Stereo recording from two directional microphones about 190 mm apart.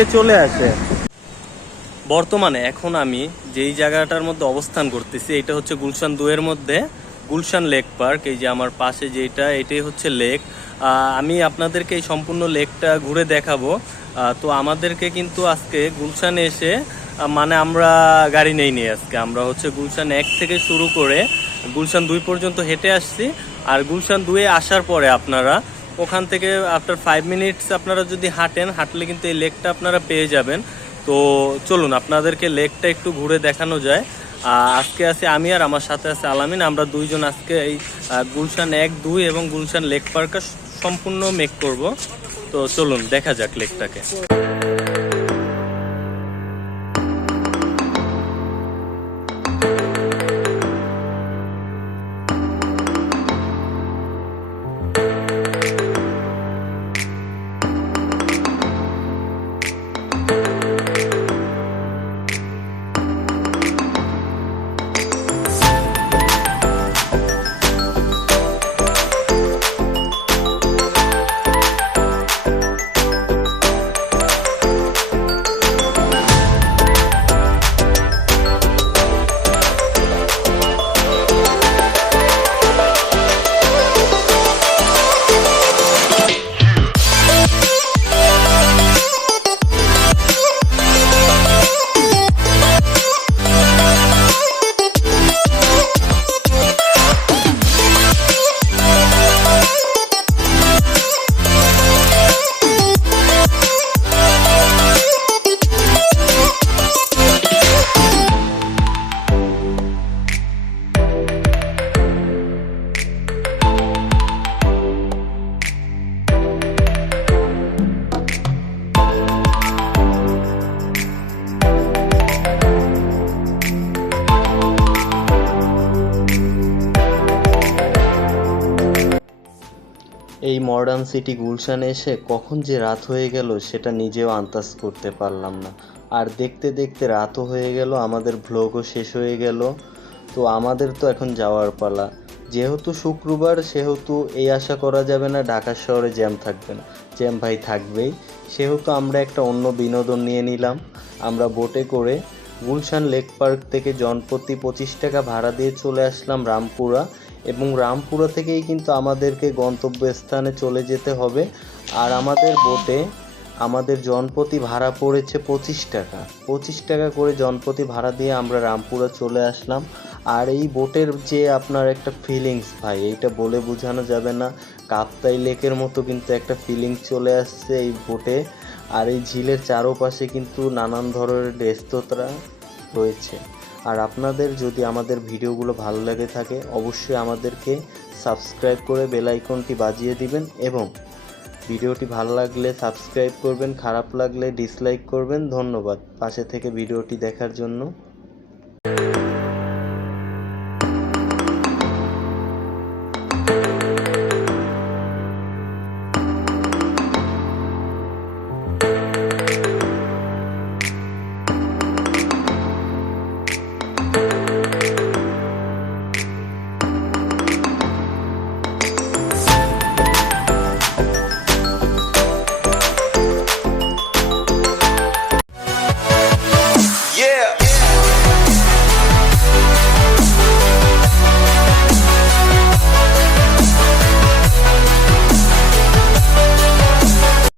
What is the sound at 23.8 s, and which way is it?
Speech, 5° left (ahead or behind).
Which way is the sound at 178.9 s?
20° left (ahead or behind).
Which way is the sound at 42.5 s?
5° left (ahead or behind).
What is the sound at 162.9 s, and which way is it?
Speech, 20° left (ahead or behind).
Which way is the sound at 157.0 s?
20° left (ahead or behind).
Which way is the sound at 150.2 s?
20° left (ahead or behind).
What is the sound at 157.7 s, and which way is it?
Speech, 15° left (ahead or behind).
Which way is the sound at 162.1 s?
5° left (ahead or behind).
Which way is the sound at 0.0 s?
10° right (ahead or behind).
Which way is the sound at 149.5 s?
Centre (ahead or behind).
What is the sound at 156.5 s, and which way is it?
Speech, 5° left (ahead or behind).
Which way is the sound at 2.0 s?
Centre (ahead or behind).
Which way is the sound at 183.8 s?
15° left (ahead or behind).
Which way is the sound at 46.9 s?
Centre (ahead or behind).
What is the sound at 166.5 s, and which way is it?
Speech, 15° left (ahead or behind).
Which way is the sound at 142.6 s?
20° left (ahead or behind).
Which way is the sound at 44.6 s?
Centre (ahead or behind).